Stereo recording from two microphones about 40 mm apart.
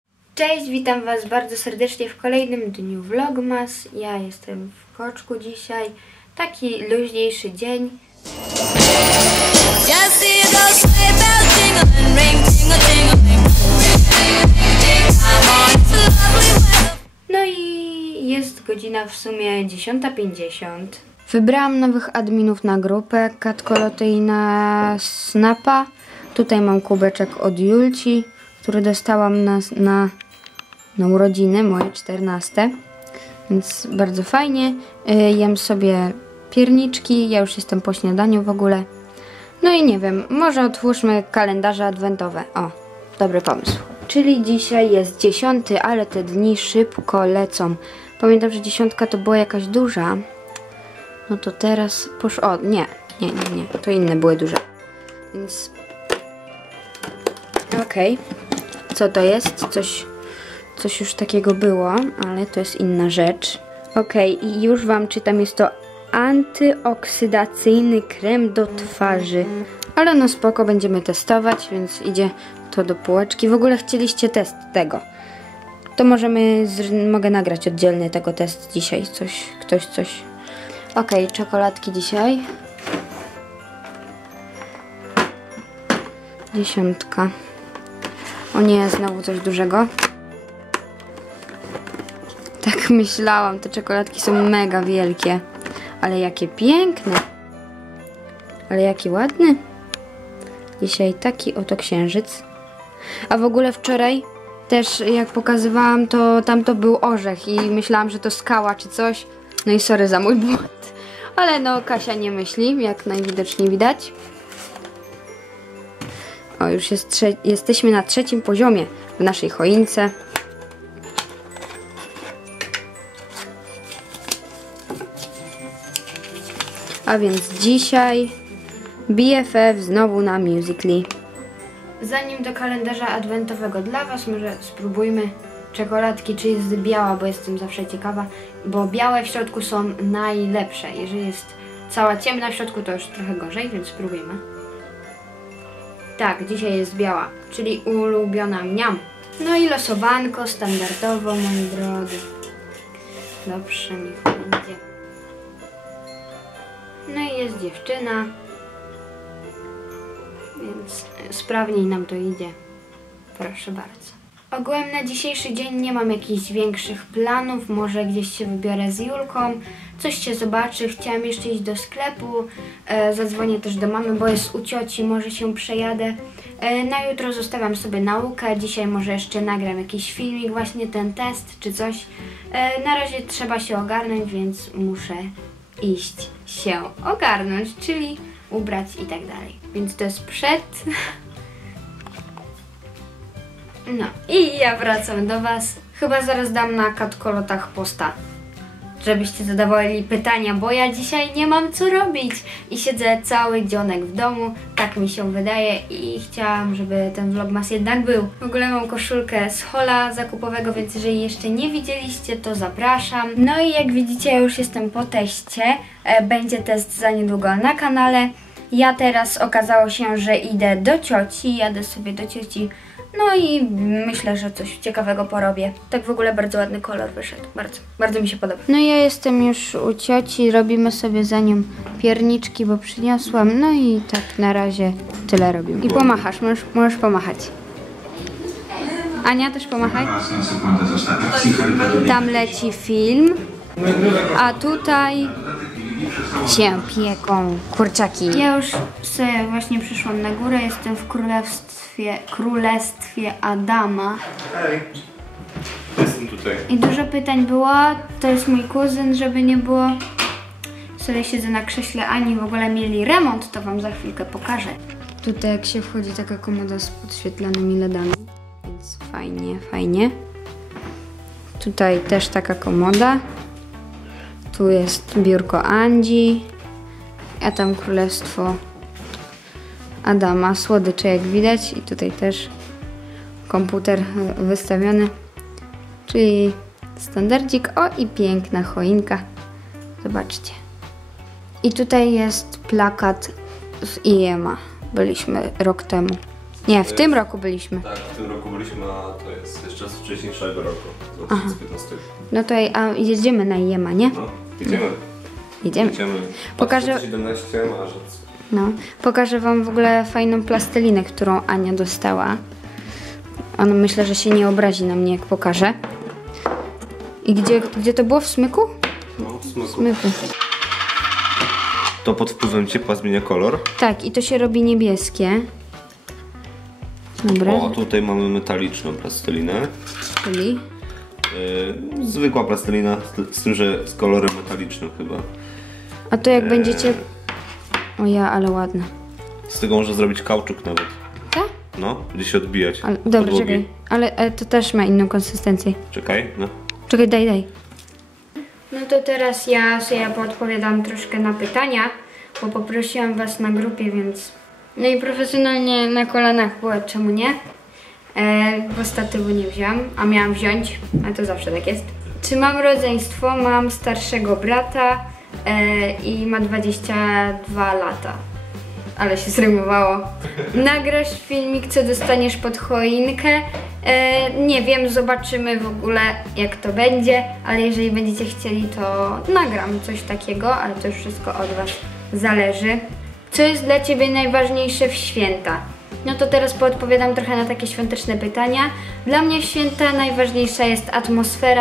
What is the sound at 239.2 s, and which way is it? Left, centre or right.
A woman's voice, centre.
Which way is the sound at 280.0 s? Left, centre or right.
Centre.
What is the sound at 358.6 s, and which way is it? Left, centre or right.
A woman's voice, centre.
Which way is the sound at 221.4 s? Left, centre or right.
Centre.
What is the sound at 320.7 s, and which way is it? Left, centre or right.
Music, centre.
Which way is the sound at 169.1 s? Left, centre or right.
Centre.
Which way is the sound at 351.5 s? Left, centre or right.
Centre.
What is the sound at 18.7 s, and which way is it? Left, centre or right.
Speech, centre.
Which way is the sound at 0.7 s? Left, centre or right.
Centre.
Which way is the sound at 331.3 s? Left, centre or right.
Left.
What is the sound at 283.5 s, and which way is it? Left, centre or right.
A woman's voice, centre.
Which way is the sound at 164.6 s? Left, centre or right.
Right.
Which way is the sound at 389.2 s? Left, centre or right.
Centre.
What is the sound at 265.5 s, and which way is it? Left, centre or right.
Speech, left.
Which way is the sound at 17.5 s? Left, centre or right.
Right.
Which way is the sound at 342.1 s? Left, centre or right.
Left.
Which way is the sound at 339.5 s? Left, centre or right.
Left.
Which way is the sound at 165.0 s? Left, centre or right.
Centre.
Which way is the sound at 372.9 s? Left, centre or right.
Centre.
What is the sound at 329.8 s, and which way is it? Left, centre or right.
Speech, centre.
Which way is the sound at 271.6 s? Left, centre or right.
Centre.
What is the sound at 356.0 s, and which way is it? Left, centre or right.
A woman's voice, left.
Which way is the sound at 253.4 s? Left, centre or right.
Centre.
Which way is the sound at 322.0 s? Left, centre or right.
Centre.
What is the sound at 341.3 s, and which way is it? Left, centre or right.
Music, centre.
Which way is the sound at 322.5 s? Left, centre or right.
Left.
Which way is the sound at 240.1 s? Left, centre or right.
Right.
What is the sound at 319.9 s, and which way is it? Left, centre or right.
Speech, centre.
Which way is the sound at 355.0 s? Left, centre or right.
Centre.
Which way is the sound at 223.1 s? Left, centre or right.
Centre.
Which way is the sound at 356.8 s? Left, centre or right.
Centre.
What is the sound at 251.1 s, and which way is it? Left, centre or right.
A woman's voice, centre.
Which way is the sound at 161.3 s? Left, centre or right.
Centre.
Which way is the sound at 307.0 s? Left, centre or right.
Left.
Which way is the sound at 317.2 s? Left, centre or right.
Centre.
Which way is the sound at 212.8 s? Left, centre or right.
Centre.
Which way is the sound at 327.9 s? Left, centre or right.
Left.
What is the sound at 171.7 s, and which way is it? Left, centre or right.
A woman's voice, centre.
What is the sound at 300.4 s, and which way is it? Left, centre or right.
Speech, left.